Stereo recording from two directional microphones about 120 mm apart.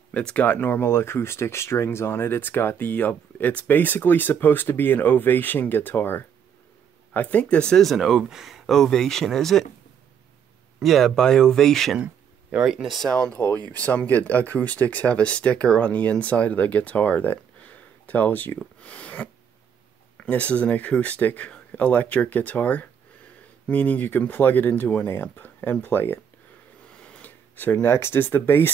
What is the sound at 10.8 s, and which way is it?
Speech, centre (ahead or behind).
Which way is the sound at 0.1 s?
10° left (ahead or behind).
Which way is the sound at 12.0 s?
10° right (ahead or behind).